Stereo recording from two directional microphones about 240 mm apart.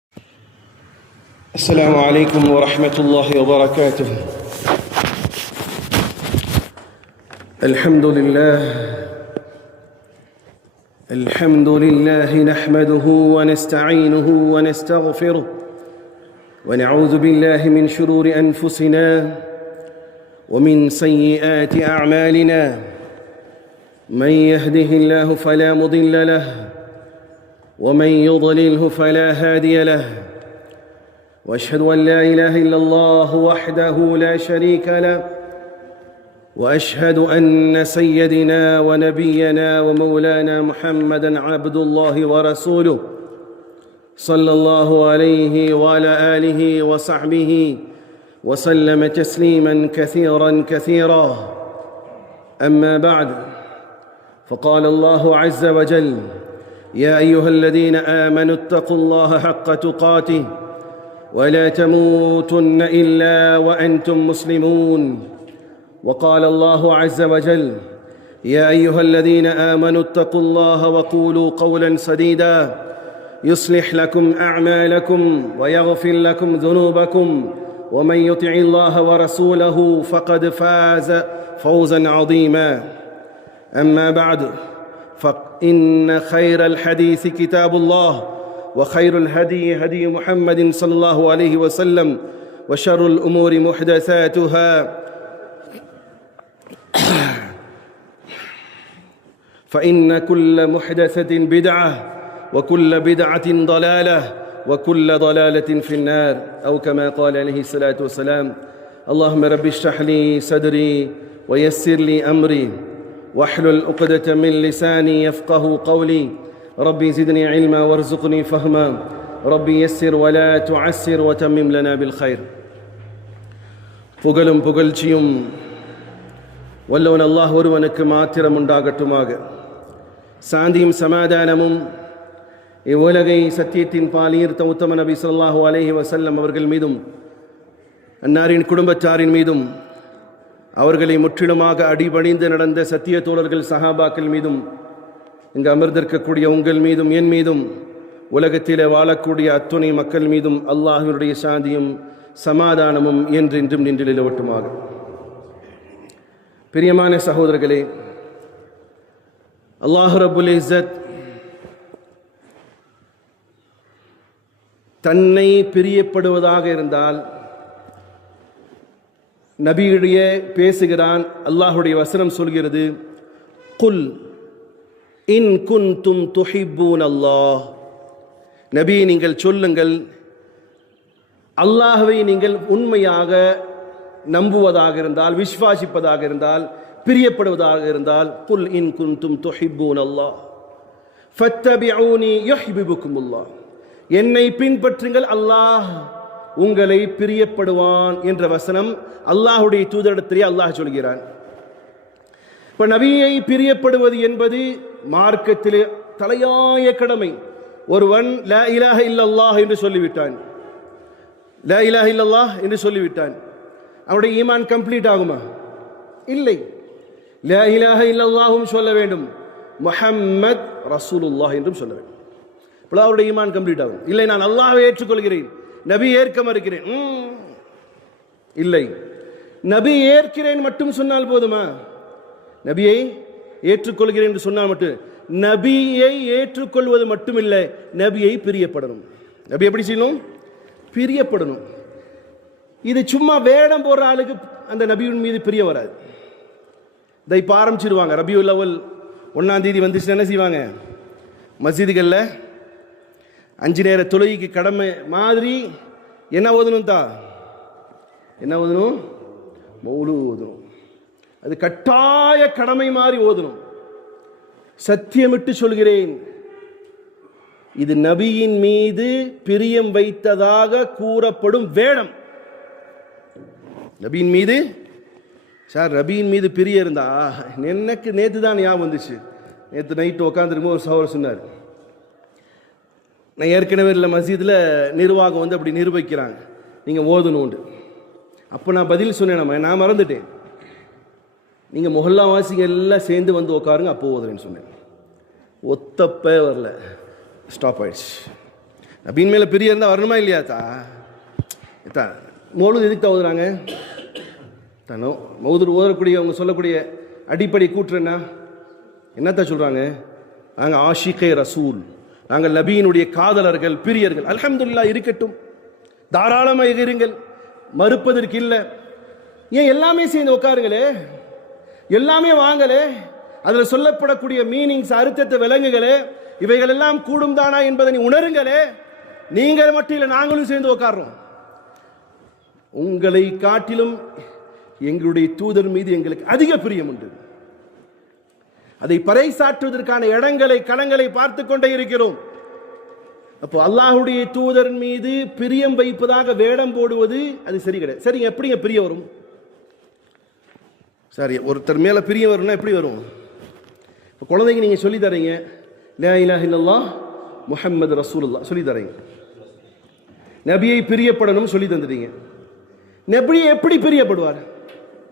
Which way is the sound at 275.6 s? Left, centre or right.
Left.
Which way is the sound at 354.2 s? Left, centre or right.
Left.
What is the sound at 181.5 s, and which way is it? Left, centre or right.
A man's voice, left.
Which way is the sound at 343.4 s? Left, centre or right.
Left.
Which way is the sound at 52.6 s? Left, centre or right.
Left.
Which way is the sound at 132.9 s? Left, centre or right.
Left.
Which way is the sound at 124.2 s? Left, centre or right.
Left.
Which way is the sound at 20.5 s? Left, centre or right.
Left.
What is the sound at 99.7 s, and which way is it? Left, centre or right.
A man's voice, left.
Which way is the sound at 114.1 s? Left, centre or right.
Left.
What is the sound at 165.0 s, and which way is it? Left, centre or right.
A man's voice, left.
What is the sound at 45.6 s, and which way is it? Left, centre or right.
Mantra, left.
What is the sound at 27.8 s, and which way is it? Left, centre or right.
Mantra, left.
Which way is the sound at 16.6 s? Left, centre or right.
Left.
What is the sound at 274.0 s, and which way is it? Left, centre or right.
A man's voice, left.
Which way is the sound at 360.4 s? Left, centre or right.
Left.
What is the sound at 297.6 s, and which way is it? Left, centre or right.
A man's voice, left.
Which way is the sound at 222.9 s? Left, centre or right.
Left.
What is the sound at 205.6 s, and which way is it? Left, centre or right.
A man's voice, left.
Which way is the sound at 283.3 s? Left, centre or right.
Left.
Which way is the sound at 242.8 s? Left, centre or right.
Left.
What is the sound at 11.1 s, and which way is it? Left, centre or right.
A man's voice, left.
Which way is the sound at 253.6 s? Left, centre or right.
Left.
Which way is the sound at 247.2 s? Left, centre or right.
Left.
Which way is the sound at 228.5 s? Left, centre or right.
Left.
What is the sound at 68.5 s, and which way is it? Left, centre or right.
A man's voice, left.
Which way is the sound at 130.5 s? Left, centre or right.
Left.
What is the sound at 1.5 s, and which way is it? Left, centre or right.
A man's voice, left.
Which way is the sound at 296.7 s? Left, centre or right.
Left.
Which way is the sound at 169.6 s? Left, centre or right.
Left.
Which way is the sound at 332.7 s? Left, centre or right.
Left.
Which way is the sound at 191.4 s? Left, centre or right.
Left.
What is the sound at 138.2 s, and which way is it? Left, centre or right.
A man's voice, left.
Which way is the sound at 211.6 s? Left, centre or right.
Left.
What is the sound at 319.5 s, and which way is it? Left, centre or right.
A man's voice, left.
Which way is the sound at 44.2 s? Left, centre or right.
Left.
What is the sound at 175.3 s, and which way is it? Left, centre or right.
A man's voice, left.